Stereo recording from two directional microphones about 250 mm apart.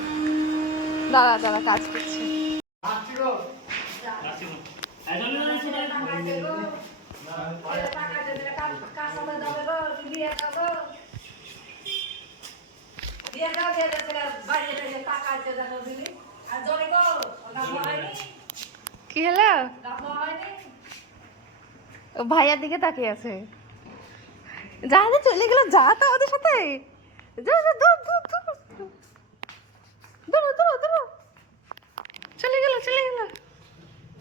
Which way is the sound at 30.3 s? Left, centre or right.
Centre.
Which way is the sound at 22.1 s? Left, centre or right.
Centre.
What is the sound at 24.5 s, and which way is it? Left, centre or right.
A woman's voice, centre.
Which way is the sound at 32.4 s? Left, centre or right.
Centre.